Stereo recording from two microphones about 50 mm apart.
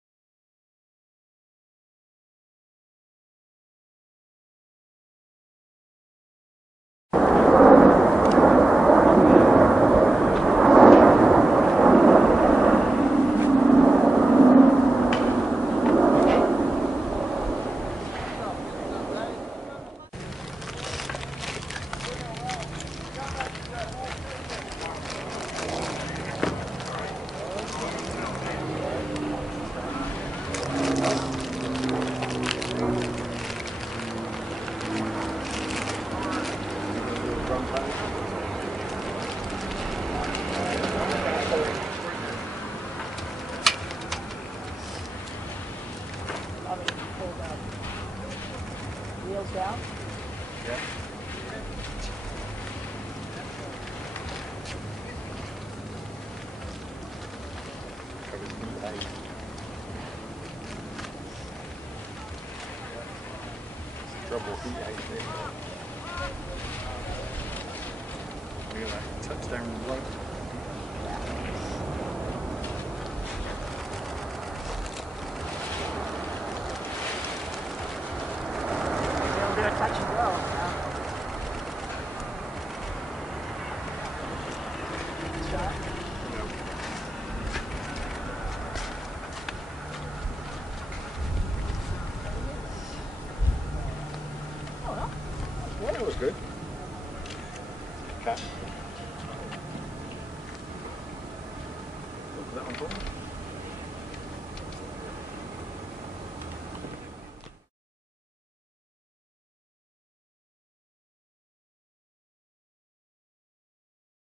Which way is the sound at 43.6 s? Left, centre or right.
Centre.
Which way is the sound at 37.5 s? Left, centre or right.
Centre.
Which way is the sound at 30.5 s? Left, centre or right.
Centre.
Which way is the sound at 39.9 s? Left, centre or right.
Centre.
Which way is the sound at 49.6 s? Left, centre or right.
Left.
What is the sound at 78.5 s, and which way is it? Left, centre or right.
Vehicle, centre.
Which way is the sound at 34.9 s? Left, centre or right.
Centre.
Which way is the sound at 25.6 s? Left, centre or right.
Centre.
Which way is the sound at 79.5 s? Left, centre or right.
Centre.